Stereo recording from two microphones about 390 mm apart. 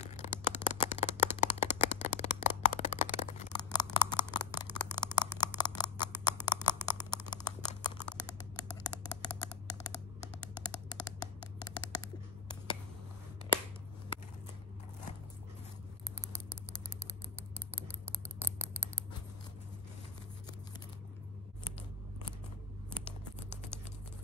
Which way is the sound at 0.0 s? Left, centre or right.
Centre.